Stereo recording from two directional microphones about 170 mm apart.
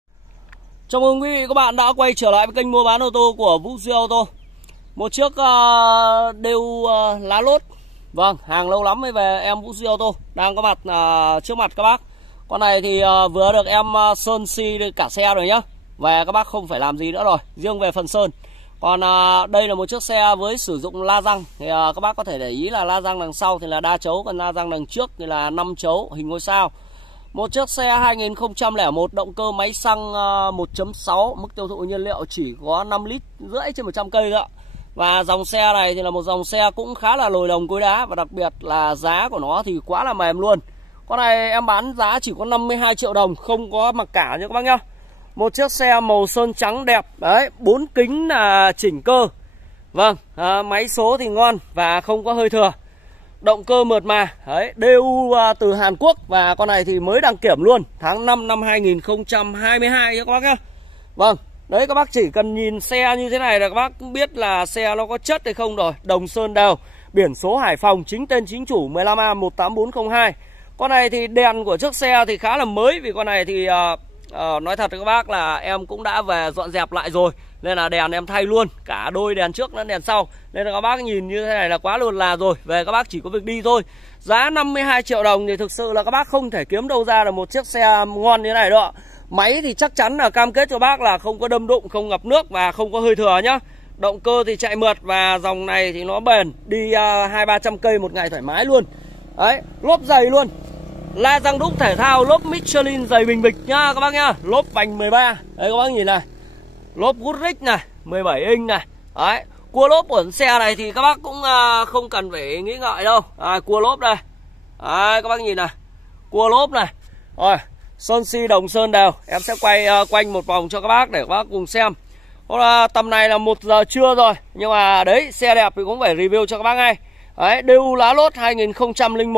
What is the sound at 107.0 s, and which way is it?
Speech, 5° left (ahead or behind).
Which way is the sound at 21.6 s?
30° right (ahead or behind).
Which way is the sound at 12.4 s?
30° right (ahead or behind).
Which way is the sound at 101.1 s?
Centre (ahead or behind).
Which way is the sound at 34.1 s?
40° right (ahead or behind).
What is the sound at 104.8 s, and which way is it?
Speech, 20° right (ahead or behind).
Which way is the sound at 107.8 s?
10° right (ahead or behind).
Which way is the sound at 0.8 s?
30° right (ahead or behind).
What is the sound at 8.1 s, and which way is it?
Speech, 30° right (ahead or behind).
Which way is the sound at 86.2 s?
15° right (ahead or behind).